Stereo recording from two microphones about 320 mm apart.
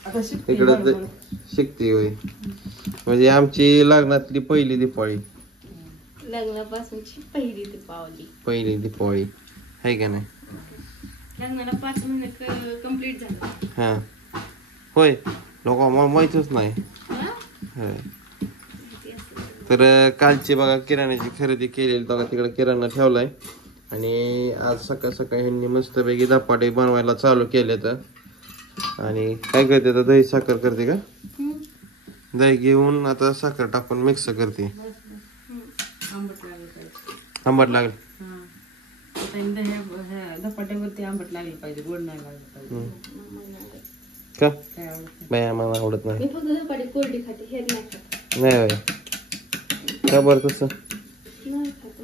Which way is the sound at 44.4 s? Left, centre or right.
Centre.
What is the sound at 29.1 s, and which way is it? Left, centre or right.
Speech, centre.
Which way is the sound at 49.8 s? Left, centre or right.
Centre.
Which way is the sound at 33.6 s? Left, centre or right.
Right.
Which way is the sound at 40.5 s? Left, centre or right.
Centre.